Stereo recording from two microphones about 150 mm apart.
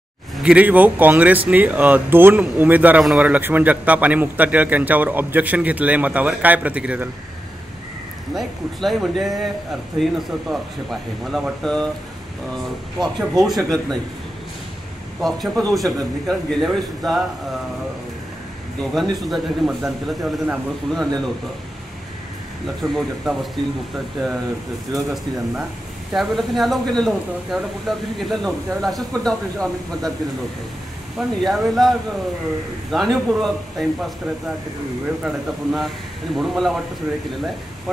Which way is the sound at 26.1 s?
Centre (ahead or behind).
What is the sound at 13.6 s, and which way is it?
Speech, 5° left (ahead or behind).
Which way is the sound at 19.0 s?
Centre (ahead or behind).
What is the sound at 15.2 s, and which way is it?
Speech, centre (ahead or behind).